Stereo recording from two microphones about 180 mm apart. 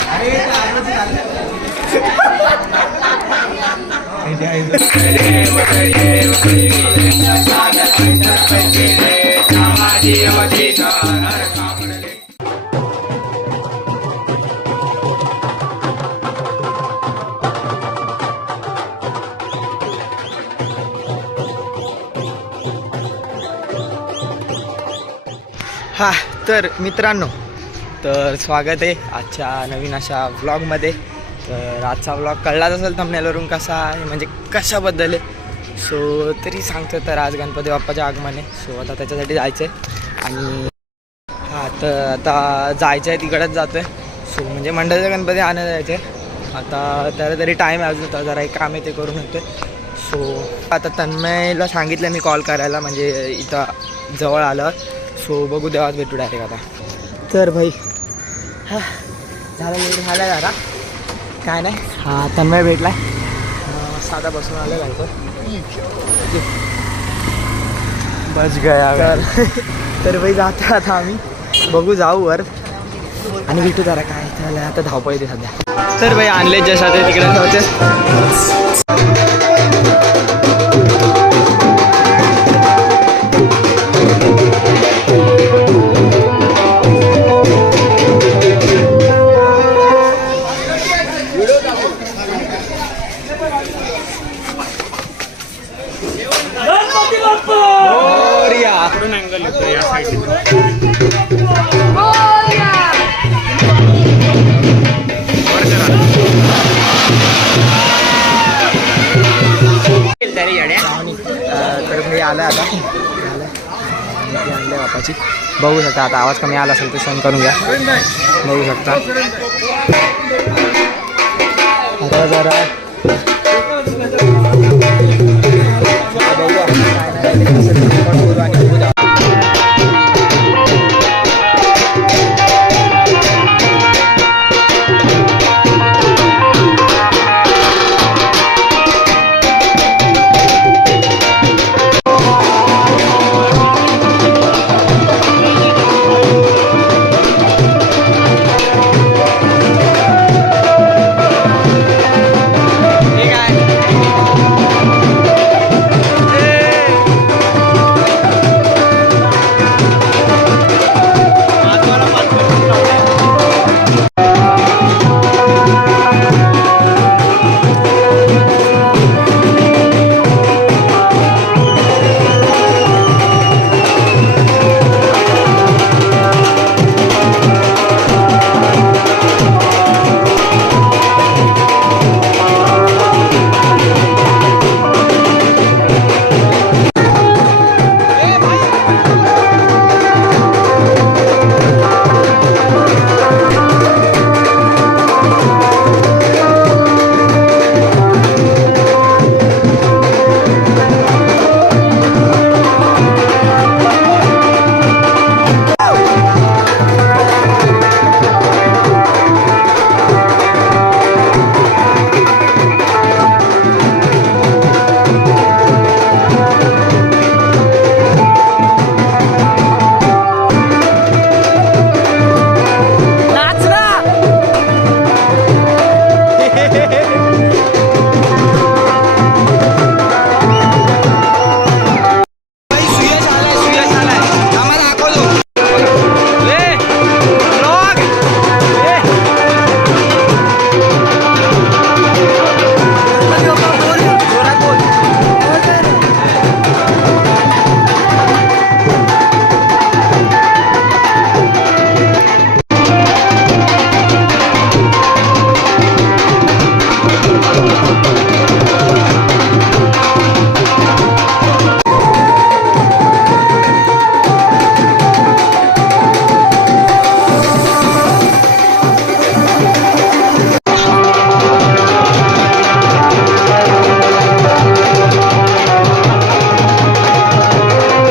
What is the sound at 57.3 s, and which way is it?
Speech, 20° left (ahead or behind).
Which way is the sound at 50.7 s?
Centre (ahead or behind).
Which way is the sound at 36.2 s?
5° right (ahead or behind).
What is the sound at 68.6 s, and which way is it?
Speech, 20° left (ahead or behind).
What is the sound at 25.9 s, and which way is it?
A man's voice, centre (ahead or behind).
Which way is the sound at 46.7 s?
5° right (ahead or behind).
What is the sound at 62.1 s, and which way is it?
Speech, 30° right (ahead or behind).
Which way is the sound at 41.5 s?
5° right (ahead or behind).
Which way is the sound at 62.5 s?
15° right (ahead or behind).